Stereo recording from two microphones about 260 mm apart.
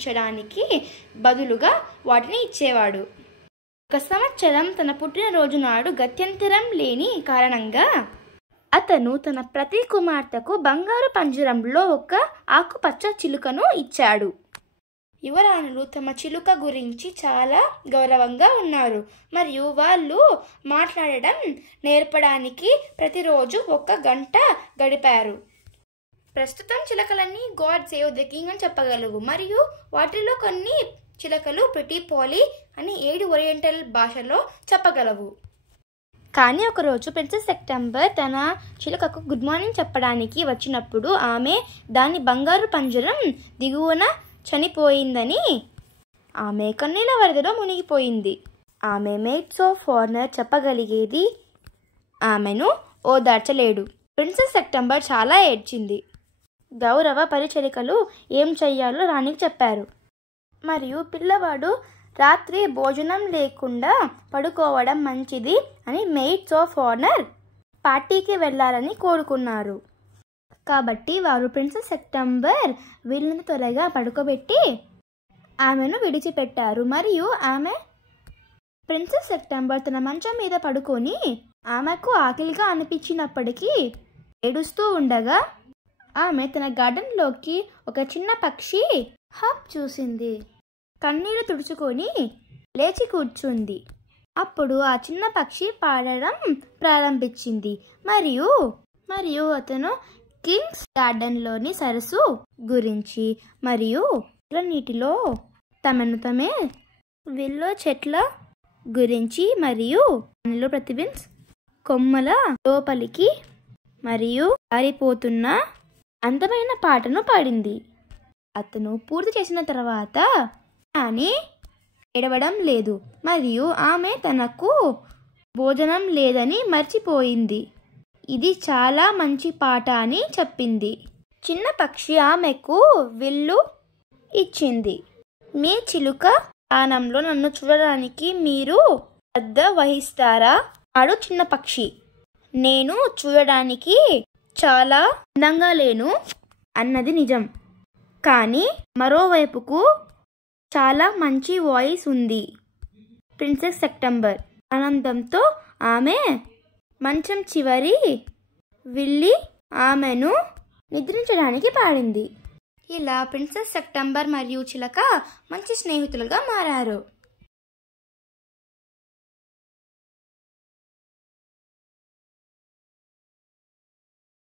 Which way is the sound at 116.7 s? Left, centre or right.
Left.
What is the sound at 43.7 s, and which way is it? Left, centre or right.
Speech, centre.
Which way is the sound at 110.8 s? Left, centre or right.
Centre.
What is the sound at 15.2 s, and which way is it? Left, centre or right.
A woman's voice, left.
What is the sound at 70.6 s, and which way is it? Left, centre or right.
Speech, centre.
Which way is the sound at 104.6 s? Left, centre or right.
Centre.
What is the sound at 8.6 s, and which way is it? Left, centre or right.
A woman's voice, centre.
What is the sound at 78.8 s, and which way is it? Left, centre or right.
Speech, centre.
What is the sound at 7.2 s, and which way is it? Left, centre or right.
A woman's voice, left.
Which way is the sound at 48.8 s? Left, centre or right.
Centre.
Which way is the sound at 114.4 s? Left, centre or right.
Centre.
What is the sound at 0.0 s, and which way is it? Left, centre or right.
A woman's voice, left.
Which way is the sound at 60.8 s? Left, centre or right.
Centre.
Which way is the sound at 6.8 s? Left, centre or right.
Left.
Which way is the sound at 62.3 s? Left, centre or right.
Centre.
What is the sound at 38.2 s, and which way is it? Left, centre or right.
A woman's voice, centre.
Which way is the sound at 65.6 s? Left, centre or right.
Centre.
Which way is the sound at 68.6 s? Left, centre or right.
Centre.